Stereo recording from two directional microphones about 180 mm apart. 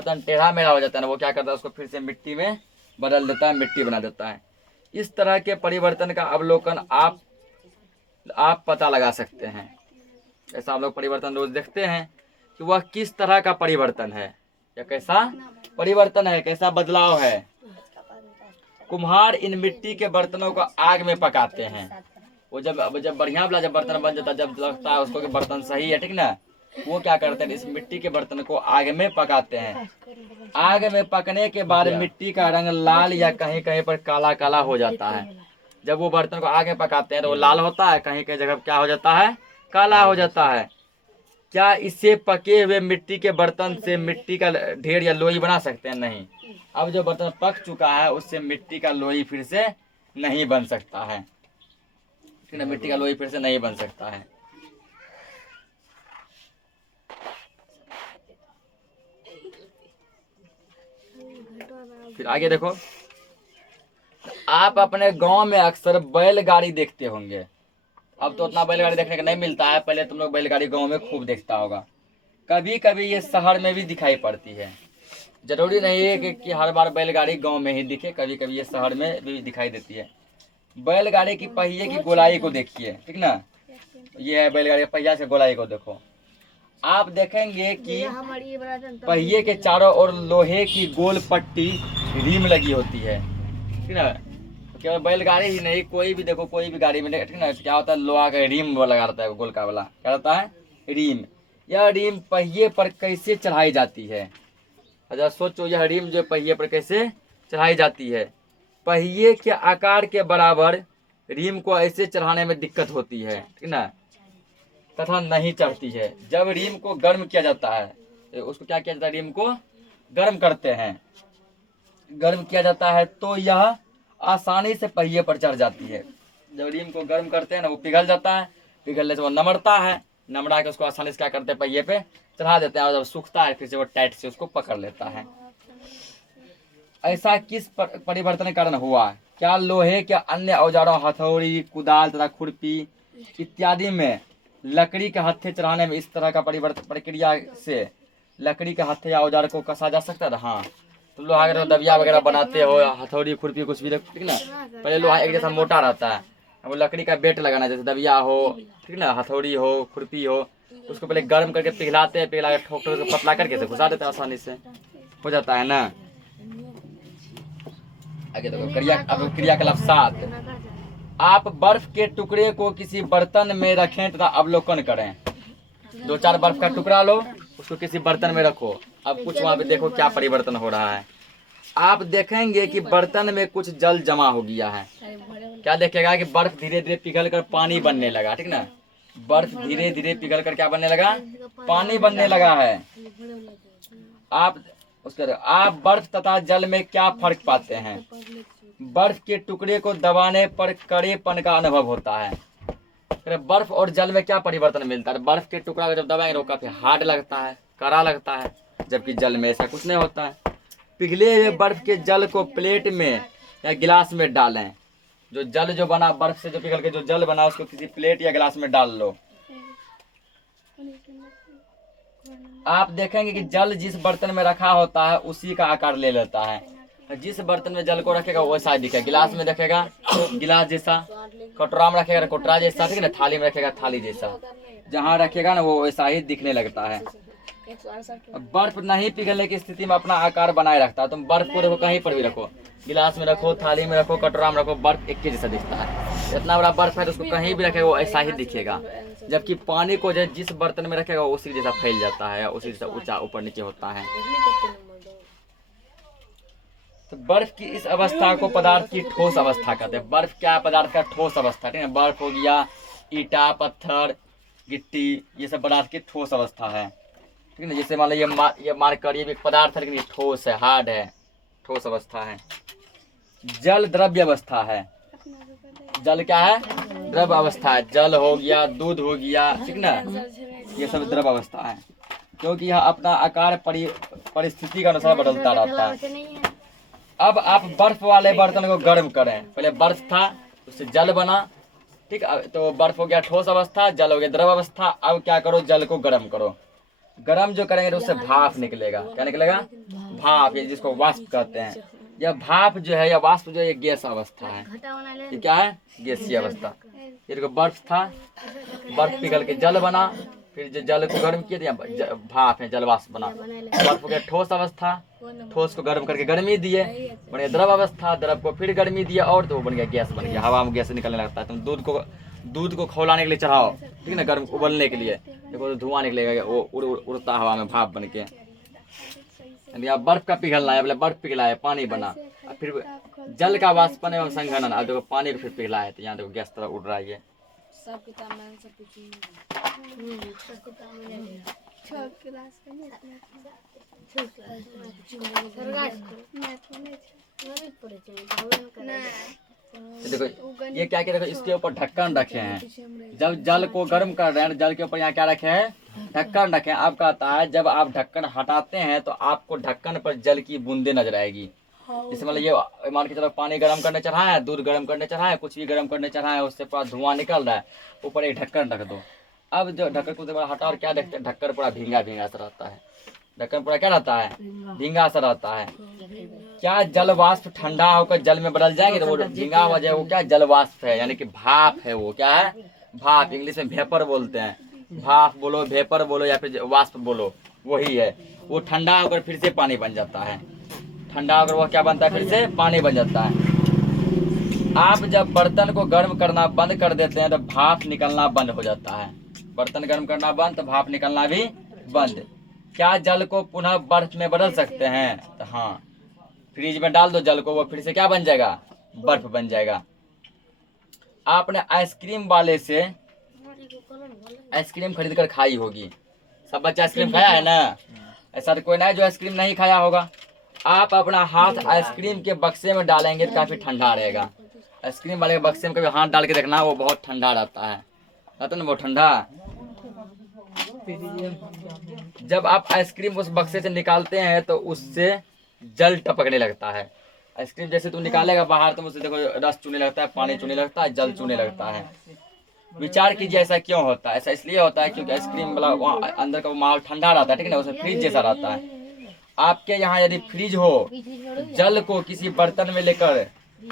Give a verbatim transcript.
टेढ़ा मेढ़ा हो जाता है ना, वो क्या करता है उसको फिर से मिट्टी में बदल देता है, मिट्टी बना देता है। इस तरह के परिवर्तन का अवलोकन आप आप पता लगा सकते हैं। ऐसा आप लोग परिवर्तन रोज देखते हैं कि वह किस तरह का परिवर्तन है या कैसा परिवर्तन है, कैसा बदलाव है। कुम्हार इन मिट्टी के बर्तनों को आग में पकाते हैं। वो जब जब बढ़िया वाला जब बर्तन बन जाता है, जब लगता है उसको कि बर्तन सही है, ठीक ना, वो क्या करते हैं, इस मिट्टी के बर्तन को आग में पकाते हैं। आग में पकने के बाद मिट्टी का रंग लाल या कहीं कहीं पर काला काला हो जाता है। जब वो बर्तन को आग में पकाते हैं तो वो लाल होता है, कहीं कहीं जगह क्या हो जाता है, काला हो जाता है। क्या इससे पके हुए मिट्टी के बर्तन से मिट्टी का ढेर या लोई बना सकते हैं? नहीं। अब जो बर्तन पक चुका है उससे मिट्टी का लोई फिर से नहीं बन सकता है, मिट्टी का लोई फिर से नहीं बन सकता है। फिर आगे देखो, आप अपने गांव में अक्सर बैलगाड़ी देखते होंगे। अब तो उतना बैलगाड़ी देखने का नहीं मिलता है, पहले तुम लोग बैलगाड़ी गांव में खूब देखता होगा। कभी कभी ये शहर में भी दिखाई पड़ती है। जरूरी नहीं है कि, कि हर बार बैलगाड़ी गांव में ही दिखे, कभी कभी ये शहर में भी दिखाई देती है। बैलगाड़ी की पहिए की गोलाई को देखिए, ठीक ना, ये है बैलगाड़ी पहिया से गोलाई को देखो। आप देखेंगे कि पहिए के चारों ओर लोहे की गोल पट्टी रिम लगी होती है, ठीक ना। केवल बैलगाड़ी ही नहीं, कोई भी देखो, कोई भी गाड़ी में, ठीक ना, क्या होता है, लोहा का रिम लगा रहता है, गोल का वाला क्या रहता है, रिम। यह रिम पहिए पर कैसे चढ़ाई जाती है? अच्छा सोचो, यह रिम जो पहिए पर कैसे चढ़ाई जाती है। पहिए के आकार के बराबर रिम को ऐसे चढ़ाने में दिक्कत होती है, ठीक ना, तथा नहीं चढ़ती है। जब रिम को गर्म किया जाता है, उसको क्या किया जाता है, रिम को गर्म करते हैं, गर्म किया जाता है तो यह आसानी से पहिए पर चढ़ जाती है। जब रिम को गर्म करते हैं ना, वो पिघल जाता है, पिघलने से वो नमड़ता है, नमड़ा के उसको आसानी से क्या करते हैं, पहिए पे चढ़ा देते हैं, और जब सूखता है फिर से वो टाइट से उसको पकड़ लेता है। ऐसा किस पर, परिवर्तन के कारण हुआ? क्या लोहे के अन्य औजारों, हथौड़ी, कुदाल तथा खुरपी इत्यादि में लकड़ी के हत्थे चढ़ाने में इस तरह का परिवर्तन प्रक्रिया से लकड़ी के हत्थे या औजार को कसा जा सकता है? हाँ, तुम लोग अगर दबिया वगैरह बनाते हो, हथौड़ी खुरपी कुछ भी, ठीक ना, पहले लोहा एक जैसा मोटा रहता है, वो लकड़ी का बेट लगाना, जैसे दबिया हो, ठीक ना, हथौड़ी हो, खुरपी हो, उसको पहले गर्म करके पिघलाते हैं, पिघला के ठोक ठोक पतला करके घुसा देते हैं, आसानी से हो जाता है ना। आगे देखो, क्रिया अब क्रियाकलाप सात। आप बर्फ के टुकड़े को किसी बर्तन में रखें तथा अवलोकन करें। दो चार बर्फ का टुकड़ा लो, उसको किसी बर्तन में रखो। अब कुछ वहाँ पे देखो क्या परिवर्तन हो रहा है। आप देखेंगे कि बर्तन में कुछ जल जमा हो गया है। क्या देखेगा कि बर्फ धीरे धीरे पिघल कर पानी बनने लगा, ठीक ना, बर्फ धीरे धीरे पिघल कर क्या बनने लगा, पानी बनने लगा है। आप उसके आप बर्फ तथा जल में क्या फर्क पाते हैं? बर्फ के टुकड़े को दबाने पर कड़ेपन का अनुभव होता है। बर्फ और जल में क्या परिवर्तन मिलता है? बर्फ के टुकड़ा को जब दबाएंगे तो काफी हार्ड लगता है, कड़ा लगता है, जबकि जल में ऐसा कुछ नहीं होता है। पिघले हुए बर्फ के जल को प्लेट में या गिलास में डालें। जो जल जो बना बर्फ से जो पिघल के जो जल बना उसको किसी प्लेट या गिलास में डाल लो। आप देखेंगे कि जल जिस बर्तन में रखा होता है उसी का आकार ले लेता है। जिस बर्तन में जल को रखेगा वैसा दिखेगा। गिलास में देखेगा गिलास जैसा, कटोरा में रखेगा कटोरा जैसा, ठीक है ना, थाली में रखेगा थाली जैसा, जहाँ रखेगा ना वो वैसा ही दिखने लगता है। बर्फ नहीं पिघलने की स्थिति में अपना आकार बनाए रखता है। तुम बर्फ को देखो कहीं पर भी रखो, गिलास में रखो, थाली में रखो, कटोरा में रखो, बर्फ एक के जैसा दिखता है। इतना बड़ा बर्फ है तो उसको कहीं भी रखेगा वो ऐसा ही दिखेगा, जबकि पानी को जिस बर्तन में रखेगा उसी जैसा फैल जाता है, उसी जैसा ऊंचा ऊपर नीचे होता है। तो बर्फ की इस अवस्था को पदार्थ की ठोस अवस्था कहते हैं। बर्फ क्या पदार्थ का ठोस अवस्था, ठीक है। बर्फ हो गया, ईटा, पत्थर, गिट्टी, ये सब पदार्थ की ठोस अवस्था है, ठीक है ना। जैसे मान लो ये मा, ये मार्कर, ये भी पदार्थ है लेकिन ये ठोस है, हार्ड है, ठोस अवस्था है। जल द्रव्य अवस्था है। जल क्या है? द्रव्य अवस्था है। जल हो गया, दूध हो गया, ठीक ना, ये सब द्रव्य अवस्था है, क्योंकि यह अपना आकार परि परिस्थिति के अनुसार बदलता रहता है। अब आप बर्फ वाले बर्तन को गर्म करें, पहले बर्फ था उससे जल बना, ठीक है, तो बर्फ हो गया ठोस अवस्था, जल हो गया द्रव अवस्था। अब क्या करो, जल को गर्म करो। गर्म जो करेंगे तो उससे भाप निकलेगा। क्या निकलेगा? भाप, ये जिसको वाष्प कहते हैं। यह भाप जो है, यह वाष्प जो है, ये गैस अवस्था है। ये क्या है? गैसीय अवस्था। ये देखो बर्फ था, बर्फ पिघल के जल बना, फिर जो जल को गर्म किया तो भाप है, जलवाष्प बना। बर्फ हो गया ठोस अवस्था, ठोस को गर्म करके गर्मी दिए, बन गया द्रव अवस्था, द्रव को फिर गर्मी दिया और तो वो बन गया गैस बन गया, हवा में गैस निकलने लगता है। तुम दूध को दूध को खौलाने के लिए चढ़ाओ, ठीक है ना, गर्म उबलने के लिए, देखो तो धुआं निकलेगा, वो उड़ उड़ता हवा में भाप बन के। अब बर्फ का पिघलना है, बर्फ पिघला है, पानी बना, फिर जल का वाष्पन एवं संघनन, अब देखो पानी को फिर पिघला है तो यहाँ देखो गैस तरह उड़ रहा है। सब किताब में सब देखो ये क्या क्या, देखो इसके ऊपर ढक्कन रखे हैं। जब जल को गर्म कर रहे हैं, जल के ऊपर यहाँ क्या रखे हैं? ढक्कन रखे हैं। अब कहता है जब आप ढक्कन हटाते हैं तो आपको ढक्कन पर जल की बूंदे नजर आएगी। इसमें मतलब ये मान के चलो पानी गर्म करने चढ़ा है, दूध गर्म करने चढ़ा है, कुछ भी गर्म करने चढ़ा है, उससे पूरा धुआं निकल रहा है, ऊपर एक ढक्कन रख दो। अब जो ढक्कन को हटा और क्या देखते हैं, ढक्कन पूरा भींगा भींगा सा रहता है। ढक्कन पूरा क्या रहता है? भींगा सा रहता है। क्या जल वाष्प ठंडा होकर जल में बदल जाएंगे तो वो भींगा हो जाए, वो क्या जल वाष्प है, यानी कि भाप है। वो क्या है? भाप, इंग्लिश में वेपर बोलते हैं। भाप बोलो, वेपर बोलो या फिर वाष्प बोलो, वही है। वो ठंडा होकर फिर से पानी बन जाता है। ठंडा होकर वो क्या बनता है? फिर से पानी बन जाता है। आप जब बर्तन को गर्म करना बंद कर देते हैं तो भाप निकलना बंद हो जाता है। बर्तन गर्म करना बंद तो भाप निकलना भी बंद। क्या जल को पुनः बर्फ में बदल सकते हैं? तो हाँ, फ्रिज में डाल दो जल को, वो फिर से क्या बन जाएगा? बर्फ बन जाएगा। आपने आइसक्रीम वाले से आइसक्रीम खरीद कर खाई होगी, सब बच्चे आइसक्रीम खाया है ना, ऐसा तो कोई नहीं जो आइसक्रीम नहीं खाया होगा। आप अपना हाथ आइसक्रीम के बक्से में डालेंगे तो काफी ठंडा रहेगा। आइसक्रीम वाले के बक्से में कभी हाथ डाल के देखना, वो बहुत ठंडा रहता है, रहता ना, बहुत ठंडा। जब आप आइसक्रीम उस बक्से से निकालते हैं तो उससे जल टपकने लगता है। आइसक्रीम जैसे तुम निकालेगा बाहर तो उससे देखो रस चूने लगता है, पानी चूने लगता है, जल चूने लगता है। विचार कीजिए ऐसा क्यों होता है? ऐसा इसलिए होता है क्योंकि आइसक्रीम वाला वहाँ अंदर का माहौल ठंडा रहता है, ठीक है ना, उसमें फ्रिज जैसा रहता है। आपके यहाँ यदि फ्रिज हो, जल को किसी बर्तन में लेकर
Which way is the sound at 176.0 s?
25° left (ahead or behind).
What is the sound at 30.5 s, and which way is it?
A man's voice, 25° left (ahead or behind).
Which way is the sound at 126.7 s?
50° left (ahead or behind).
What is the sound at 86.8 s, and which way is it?
A man's voice, 35° left (ahead or behind).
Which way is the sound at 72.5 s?
35° left (ahead or behind).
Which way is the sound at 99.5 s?
20° left (ahead or behind).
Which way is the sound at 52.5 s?
45° left (ahead or behind).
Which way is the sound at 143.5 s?
20° left (ahead or behind).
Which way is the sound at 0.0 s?
25° left (ahead or behind).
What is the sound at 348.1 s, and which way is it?
Speech, 30° left (ahead or behind).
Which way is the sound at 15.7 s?
20° left (ahead or behind).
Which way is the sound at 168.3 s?
45° left (ahead or behind).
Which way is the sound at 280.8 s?
20° left (ahead or behind).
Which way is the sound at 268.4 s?
5° right (ahead or behind).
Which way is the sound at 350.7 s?
15° left (ahead or behind).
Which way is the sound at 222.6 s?
30° left (ahead or behind).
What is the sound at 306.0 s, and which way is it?
A man's voice, 10° right (ahead or behind).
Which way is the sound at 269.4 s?
20° left (ahead or behind).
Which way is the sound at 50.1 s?
35° left (ahead or behind).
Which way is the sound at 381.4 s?
15° right (ahead or behind).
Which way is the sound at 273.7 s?
15° left (ahead or behind).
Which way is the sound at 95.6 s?
50° left (ahead or behind).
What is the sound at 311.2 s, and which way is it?
A man's voice, centre (ahead or behind).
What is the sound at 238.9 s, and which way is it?
Speech, 25° left (ahead or behind).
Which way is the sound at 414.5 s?
25° left (ahead or behind).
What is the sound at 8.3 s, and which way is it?
Speech, 10° right (ahead or behind).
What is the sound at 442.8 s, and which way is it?
A man's voice, 35° left (ahead or behind).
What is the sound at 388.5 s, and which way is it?
Speech, 30° left (ahead or behind).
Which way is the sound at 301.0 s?
20° left (ahead or behind).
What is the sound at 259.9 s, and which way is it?
Speech, 45° left (ahead or behind).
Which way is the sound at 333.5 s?
Centre (ahead or behind).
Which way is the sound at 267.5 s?
25° left (ahead or behind).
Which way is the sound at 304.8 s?
10° right (ahead or behind).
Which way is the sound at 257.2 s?
40° left (ahead or behind).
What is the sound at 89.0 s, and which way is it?
A man's voice, 25° left (ahead or behind).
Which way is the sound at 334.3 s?
5° right (ahead or behind).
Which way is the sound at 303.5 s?
25° right (ahead or behind).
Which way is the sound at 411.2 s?
30° left (ahead or behind).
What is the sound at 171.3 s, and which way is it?
Speech, 35° left (ahead or behind).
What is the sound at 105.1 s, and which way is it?
Speech, 5° right (ahead or behind).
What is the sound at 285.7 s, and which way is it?
Speech, 15° right (ahead or behind).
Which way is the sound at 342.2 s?
55° right (ahead or behind).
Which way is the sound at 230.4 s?
50° left (ahead or behind).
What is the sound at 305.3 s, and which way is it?
Speech, 30° right (ahead or behind).